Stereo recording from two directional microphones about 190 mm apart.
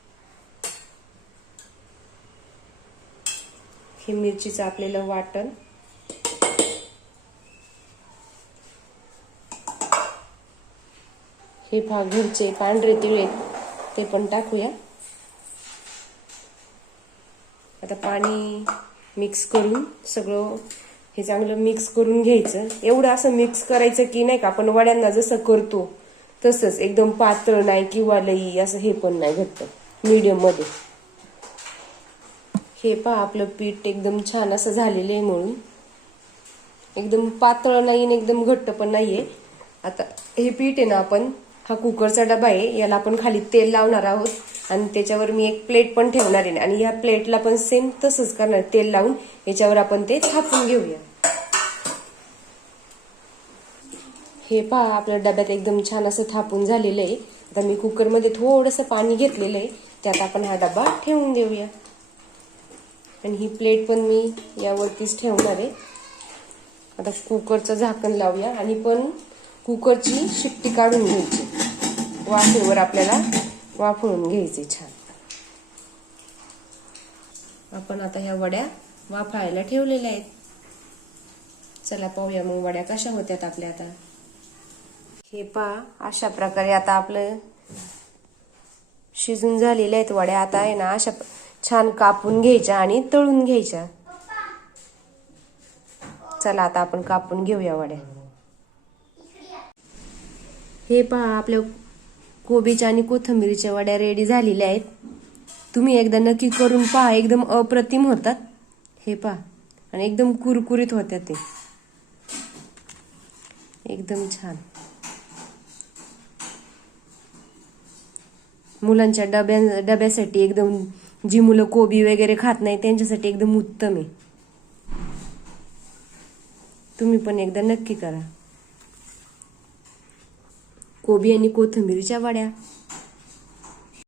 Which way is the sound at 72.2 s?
15° left (ahead or behind).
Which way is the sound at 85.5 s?
10° right (ahead or behind).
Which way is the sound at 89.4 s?
10° right (ahead or behind).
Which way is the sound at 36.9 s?
25° left (ahead or behind).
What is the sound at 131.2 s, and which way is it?
Speech, 10° right (ahead or behind).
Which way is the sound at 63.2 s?
30° left (ahead or behind).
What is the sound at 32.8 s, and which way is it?
A woman's voice, 35° left (ahead or behind).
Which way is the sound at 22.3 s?
35° left (ahead or behind).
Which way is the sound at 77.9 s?
25° left (ahead or behind).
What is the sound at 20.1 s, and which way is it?
Speech, 45° left (ahead or behind).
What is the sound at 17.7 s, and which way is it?
Speech, 40° left (ahead or behind).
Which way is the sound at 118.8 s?
10° right (ahead or behind).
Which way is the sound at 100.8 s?
15° right (ahead or behind).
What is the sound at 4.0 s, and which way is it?
Speech, 40° left (ahead or behind).